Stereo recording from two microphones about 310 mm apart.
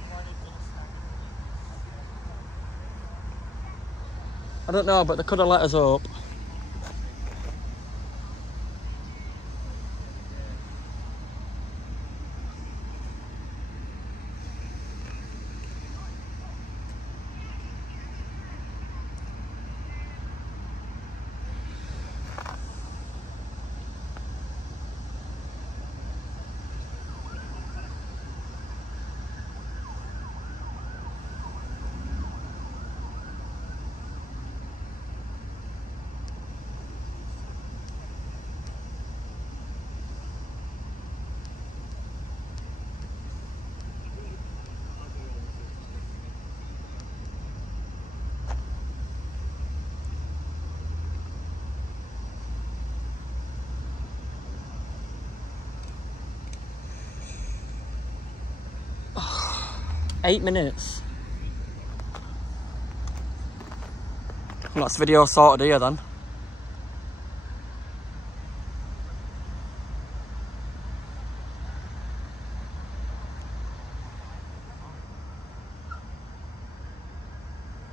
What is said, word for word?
I don't know, but they could have let us up. Eight minutes. Well, that's video sorted here then.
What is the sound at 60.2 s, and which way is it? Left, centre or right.
Speech, centre.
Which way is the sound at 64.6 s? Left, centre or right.
Centre.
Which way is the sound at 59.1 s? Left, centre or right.
Centre.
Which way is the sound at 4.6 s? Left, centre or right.
Centre.